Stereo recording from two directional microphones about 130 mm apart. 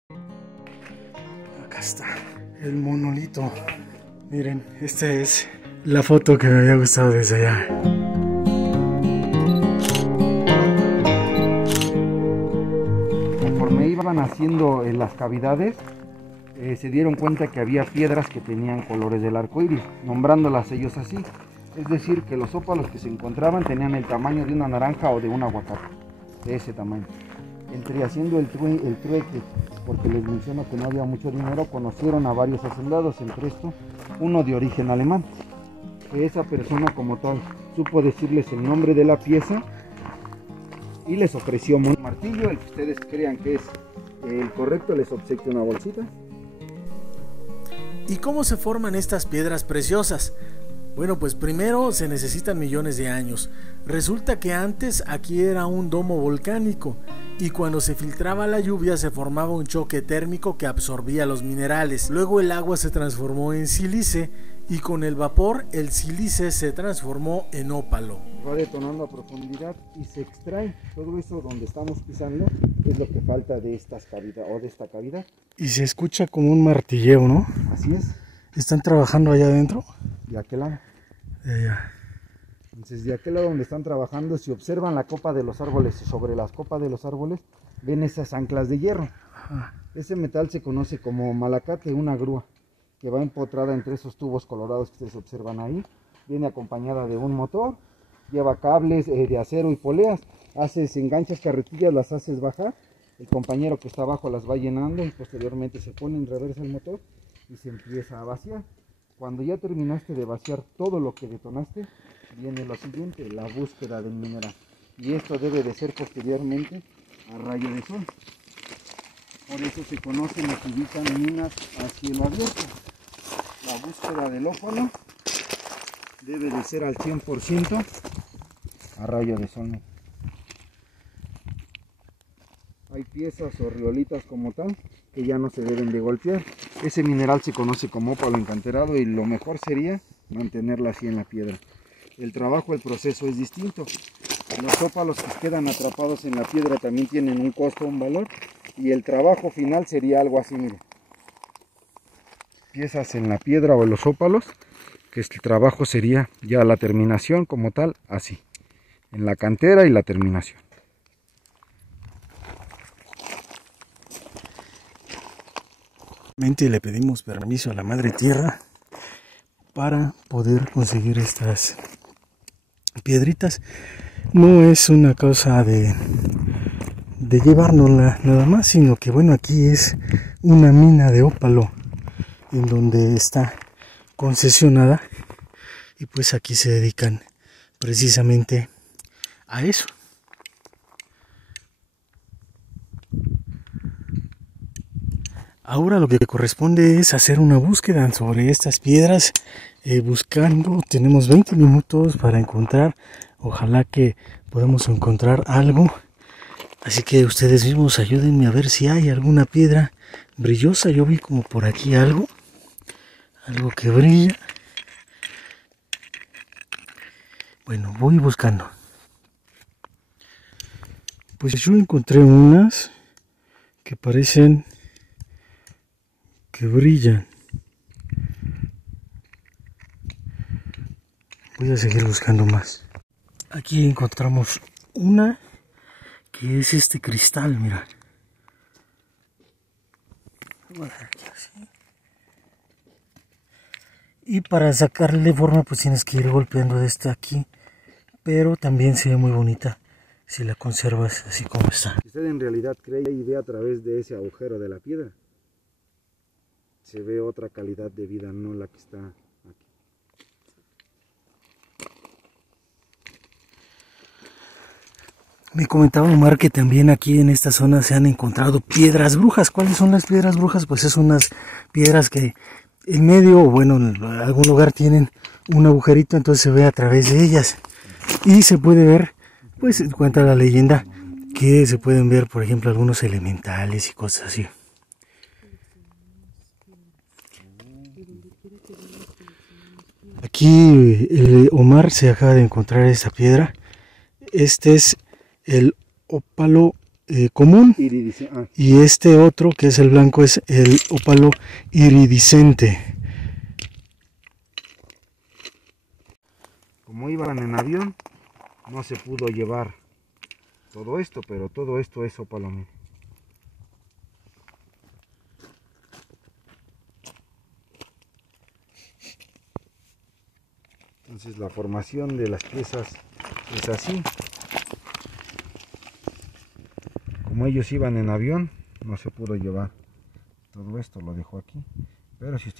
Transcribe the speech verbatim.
Acá está el monolito. Miren, esta es la foto que me había gustado desde allá. Conforme iban haciendo en las cavidades, eh, se dieron cuenta que había piedras que tenían colores del arco iris, nombrándolas ellos así. Es decir, que los ópalos que se encontraban tenían el tamaño de una naranja o de un aguacate, de ese tamaño. Entre haciendo el, true, el trueque, porque les menciono que no había mucho dinero, conocieron a varios hacendados, entre estos uno de origen alemán. Que esa persona como tal supo decirles el nombre de la pieza y les ofreció un martillo, el que ustedes crean que es el correcto, les obsequia una bolsita. ¿Y cómo se forman estas piedras preciosas? Bueno, pues primero se necesitan millones de años. Resulta que antes aquí era un domo volcánico y cuando se filtraba la lluvia se formaba un choque térmico que absorbía los minerales. Luego el agua se transformó en sílice y con el vapor el sílice se transformó en ópalo. Va detonando a profundidad y se extrae todo eso donde estamos pisando, es lo que falta de estas cavidades o de esta cavidad. Y se escucha como un martilleo, ¿no? Así es. ¿Están trabajando allá adentro? De aquel lado. De allá. Entonces, de aquel lado donde están trabajando, si observan la copa de los árboles, sobre las copas de los árboles, ven esas anclas de hierro. Ajá. Ese metal se conoce como malacate, una grúa, que va empotrada entre esos tubos colorados que ustedes observan ahí. Viene acompañada de un motor, lleva cables eh, de acero y poleas. Haces, enganchas carretillas, las haces bajar. El compañero que está abajo las va llenando y posteriormente se pone en reversa el motor y se empieza a vaciar. Cuando ya terminaste de vaciar todo lo que detonaste, viene lo siguiente, la búsqueda del mineral. Y esto debe de ser posteriormente a rayo de sol. Por eso se conocen o se ubican minas a cielo abierto. La búsqueda del ópalo debe de ser al cien por ciento a rayo de sol. Hay piezas o riolitas como tal que ya no se deben de golpear. Ese mineral se conoce como ópalo encanterado y lo mejor sería mantenerla así en la piedra. El trabajo, el proceso es distinto. Los ópalos que quedan atrapados en la piedra también tienen un costo, un valor, y el trabajo final sería algo así, miren. Piezas en la piedra o en los ópalos, que el trabajo sería ya la terminación como tal, así, en la cantera y la terminación. Le pedimos permiso a la Madre Tierra para poder conseguir estas piedritas. No es una cosa de, de llevárnosla nada más, sino que bueno, aquí es una mina de ópalo en donde está concesionada y pues aquí se dedican precisamente a eso. Ahora lo que corresponde es hacer una búsqueda sobre estas piedras, eh, buscando. Tenemos veinte minutos para encontrar, ojalá que podamos encontrar algo, así que ustedes mismos ayúdenme a ver si hay alguna piedra brillosa. Yo vi como por aquí algo, algo que brilla. Bueno, voy buscando. Pues yo encontré unas que parecen que brillan. Voy a seguir buscando más. Aquí encontramos una que es este cristal, mira. Y para sacarle forma pues tienes que ir golpeando de esta aquí, pero también se ve muy bonita si la conservas así como está. ¿Usted en realidad cree y ve a través de ese agujero de la piedra? Se ve otra calidad de vida, no la que está aquí. Me comentaba Omar que también aquí en esta zona se han encontrado piedras brujas. ¿Cuáles son las piedras brujas? Pues son unas piedras que en medio, o bueno, en algún lugar tienen un agujerito, entonces se ve a través de ellas. Y se puede ver, pues cuenta la leyenda, que se pueden ver, por ejemplo, algunos elementales y cosas así. Aquí eh, Omar se acaba de encontrar esta piedra. Este es el ópalo eh, común y este otro que es el blanco es el ópalo iridiscente. Como iban en avión no se pudo llevar todo esto, pero todo esto es ópalo. Entonces la formación de las piezas es así. Como ellos iban en avión, no se pudo llevar todo esto, lo dejó aquí. Pero si usted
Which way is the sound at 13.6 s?
5° left (ahead or behind).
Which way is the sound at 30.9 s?
45° right (ahead or behind).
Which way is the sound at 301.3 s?
5° left (ahead or behind).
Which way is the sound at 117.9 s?
Centre (ahead or behind).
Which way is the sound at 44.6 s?
30° right (ahead or behind).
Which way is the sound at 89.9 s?
30° right (ahead or behind).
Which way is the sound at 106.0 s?
30° right (ahead or behind).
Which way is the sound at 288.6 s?
30° right (ahead or behind).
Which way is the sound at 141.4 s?
50° left (ahead or behind).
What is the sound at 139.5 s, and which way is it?
Speech, 90° left.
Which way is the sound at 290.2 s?
5° left (ahead or behind).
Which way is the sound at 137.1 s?
10° left (ahead or behind).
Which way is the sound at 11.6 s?
Centre (ahead or behind).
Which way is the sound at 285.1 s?
Centre (ahead or behind).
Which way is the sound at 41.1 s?
55° right (ahead or behind).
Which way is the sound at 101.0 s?
40° right (ahead or behind).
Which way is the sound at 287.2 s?
50° right (ahead or behind).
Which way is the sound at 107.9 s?
20° right (ahead or behind).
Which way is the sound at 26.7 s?
10° right (ahead or behind).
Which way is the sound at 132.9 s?
35° right (ahead or behind).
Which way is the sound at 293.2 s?
5° left (ahead or behind).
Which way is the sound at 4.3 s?
10° left (ahead or behind).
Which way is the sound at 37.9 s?
55° right (ahead or behind).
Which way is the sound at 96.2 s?
45° right (ahead or behind).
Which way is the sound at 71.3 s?
50° right (ahead or behind).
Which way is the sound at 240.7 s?
15° left (ahead or behind).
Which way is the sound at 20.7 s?
10° left (ahead or behind).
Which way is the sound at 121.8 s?
45° left (ahead or behind).